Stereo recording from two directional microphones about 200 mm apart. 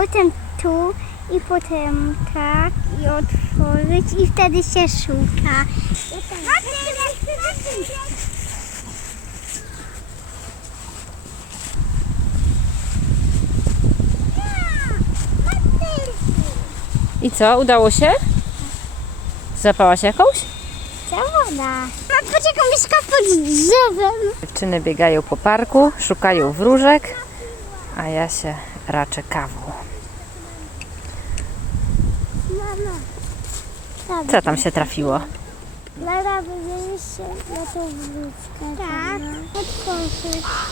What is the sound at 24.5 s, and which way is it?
Speech, 10° left (ahead or behind).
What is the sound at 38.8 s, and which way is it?
Speech, 10° left (ahead or behind).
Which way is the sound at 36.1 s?
20° left (ahead or behind).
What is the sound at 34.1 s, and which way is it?
Speech, 10° left (ahead or behind).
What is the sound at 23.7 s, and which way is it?
Speech, 10° right (ahead or behind).